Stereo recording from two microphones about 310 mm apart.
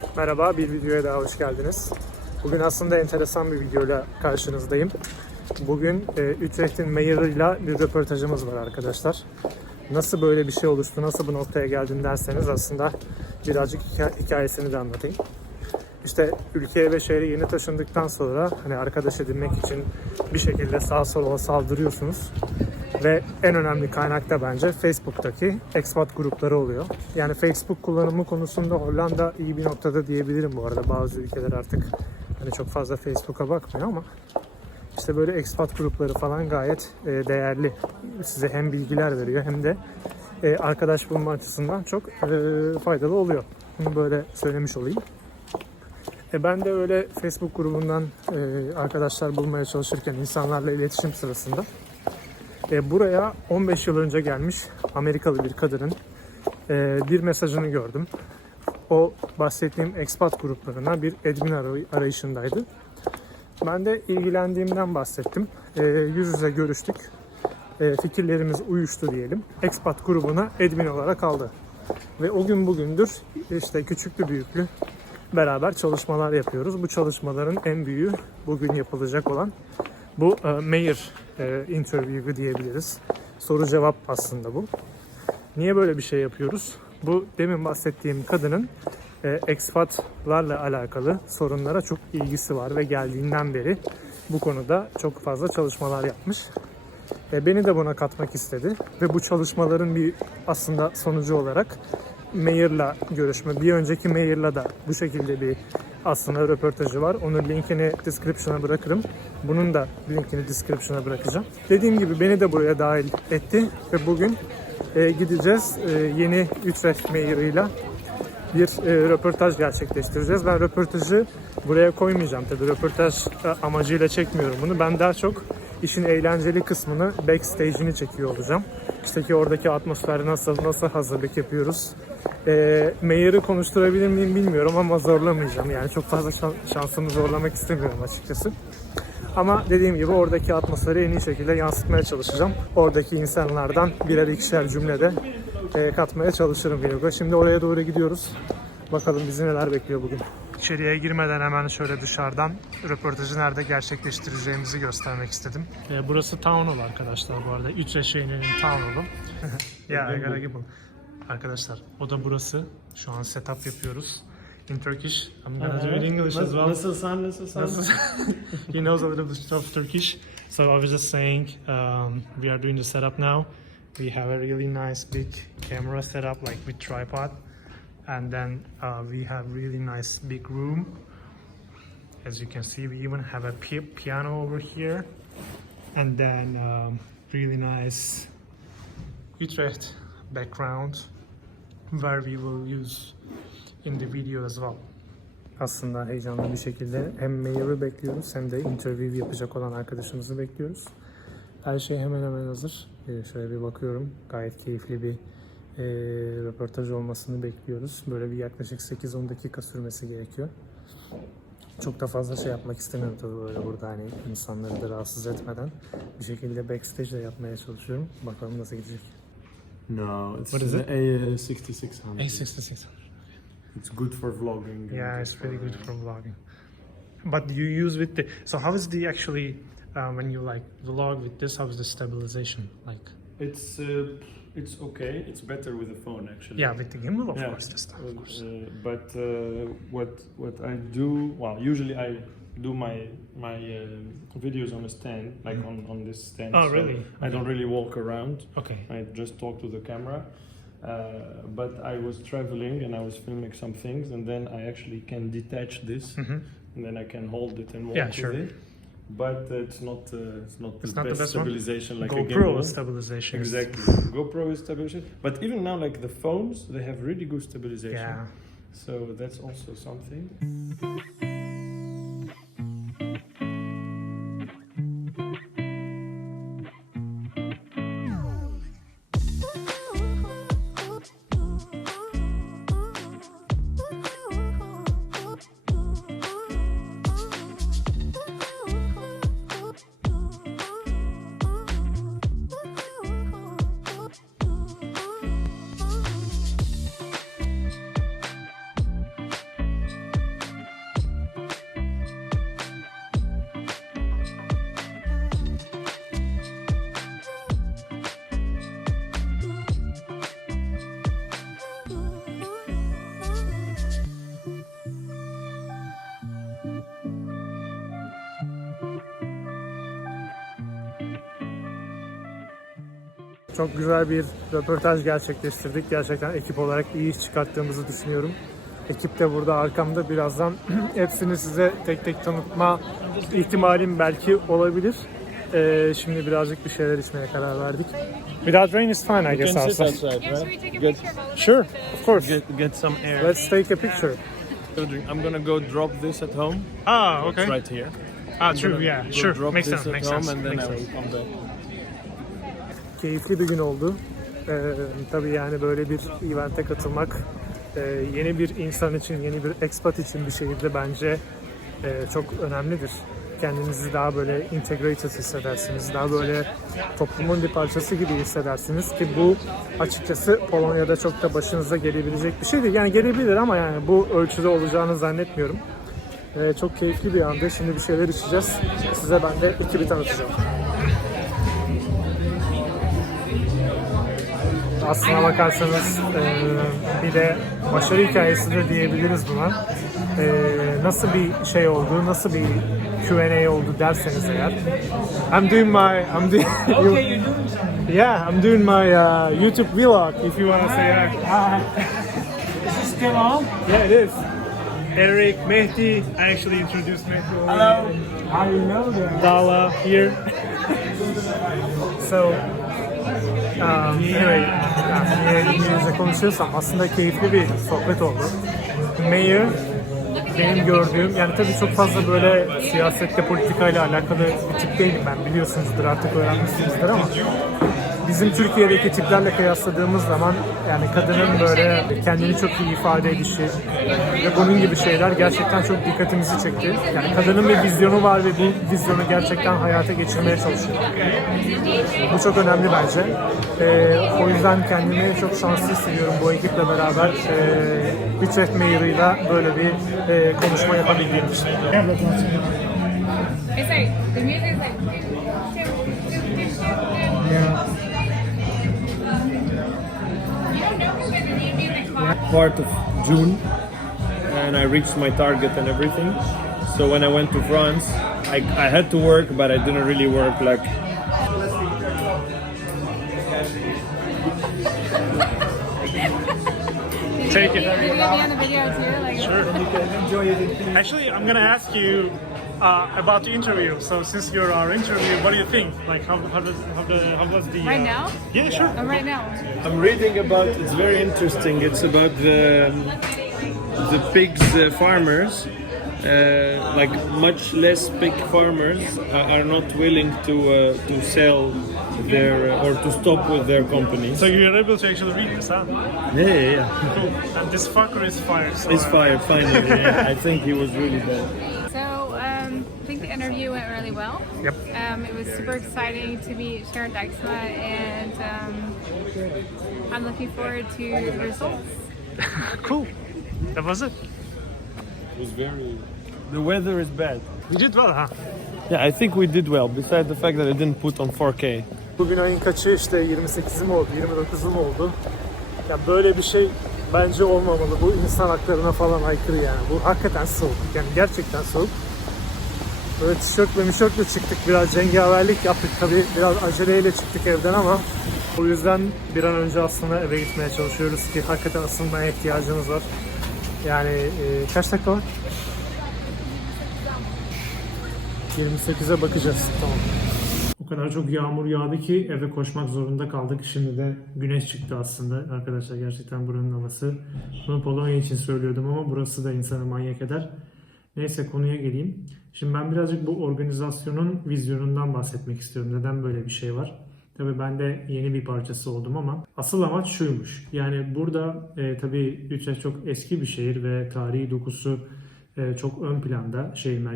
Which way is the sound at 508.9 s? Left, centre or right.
Right.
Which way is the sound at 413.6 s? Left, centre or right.
Centre.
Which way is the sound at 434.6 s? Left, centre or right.
Centre.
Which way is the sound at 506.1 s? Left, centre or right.
Right.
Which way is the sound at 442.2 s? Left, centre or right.
Centre.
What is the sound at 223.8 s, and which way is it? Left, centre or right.
Speech, centre.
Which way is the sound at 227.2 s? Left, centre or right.
Centre.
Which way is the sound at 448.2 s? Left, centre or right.
Centre.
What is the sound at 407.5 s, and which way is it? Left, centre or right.
A man's voice, centre.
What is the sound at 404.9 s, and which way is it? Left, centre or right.
A man's voice, left.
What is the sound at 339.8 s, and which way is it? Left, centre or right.
Speech, centre.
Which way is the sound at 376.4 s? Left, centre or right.
Centre.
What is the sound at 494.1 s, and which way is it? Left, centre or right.
Speech, right.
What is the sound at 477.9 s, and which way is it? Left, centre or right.
A woman's voice, centre.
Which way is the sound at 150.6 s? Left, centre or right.
Centre.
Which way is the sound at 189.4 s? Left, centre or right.
Centre.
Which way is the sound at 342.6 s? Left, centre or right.
Right.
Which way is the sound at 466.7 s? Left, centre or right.
Centre.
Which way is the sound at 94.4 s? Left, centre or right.
Centre.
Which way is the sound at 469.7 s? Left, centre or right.
Centre.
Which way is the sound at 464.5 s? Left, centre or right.
Centre.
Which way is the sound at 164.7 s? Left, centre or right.
Centre.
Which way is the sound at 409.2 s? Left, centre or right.
Left.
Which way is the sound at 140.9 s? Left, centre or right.
Centre.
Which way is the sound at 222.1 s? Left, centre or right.
Centre.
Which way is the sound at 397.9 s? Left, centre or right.
Centre.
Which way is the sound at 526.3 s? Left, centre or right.
Centre.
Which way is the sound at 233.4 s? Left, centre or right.
Centre.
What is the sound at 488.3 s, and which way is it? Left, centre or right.
Speech, right.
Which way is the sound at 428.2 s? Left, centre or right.
Centre.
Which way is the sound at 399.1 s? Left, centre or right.
Centre.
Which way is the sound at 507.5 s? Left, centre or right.
Centre.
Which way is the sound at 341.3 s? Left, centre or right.
Centre.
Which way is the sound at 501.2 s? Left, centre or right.
Right.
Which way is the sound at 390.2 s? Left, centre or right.
Centre.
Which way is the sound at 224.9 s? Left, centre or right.
Centre.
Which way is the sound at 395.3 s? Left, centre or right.
Centre.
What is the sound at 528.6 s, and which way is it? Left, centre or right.
Speech, centre.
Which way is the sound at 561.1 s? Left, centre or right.
Centre.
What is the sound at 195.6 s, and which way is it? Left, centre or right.
Speech, centre.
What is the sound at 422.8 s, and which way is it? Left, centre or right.
Speech, centre.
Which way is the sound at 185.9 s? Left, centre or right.
Right.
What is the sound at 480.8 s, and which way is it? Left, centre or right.
A man's voice, centre.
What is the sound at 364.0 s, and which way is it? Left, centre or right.
Speech, centre.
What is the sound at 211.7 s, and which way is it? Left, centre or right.
Speech, centre.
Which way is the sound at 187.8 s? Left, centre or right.
Right.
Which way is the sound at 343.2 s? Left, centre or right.
Centre.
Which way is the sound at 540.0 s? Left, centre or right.
Centre.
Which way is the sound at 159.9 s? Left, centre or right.
Centre.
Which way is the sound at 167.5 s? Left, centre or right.
Centre.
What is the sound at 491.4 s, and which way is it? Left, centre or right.
Speech, right.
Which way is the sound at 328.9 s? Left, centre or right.
Centre.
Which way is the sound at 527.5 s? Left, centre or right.
Centre.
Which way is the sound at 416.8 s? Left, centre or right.
Centre.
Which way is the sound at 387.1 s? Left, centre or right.
Centre.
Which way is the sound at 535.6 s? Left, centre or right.
Centre.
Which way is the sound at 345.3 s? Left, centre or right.
Centre.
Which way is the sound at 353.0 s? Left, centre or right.
Centre.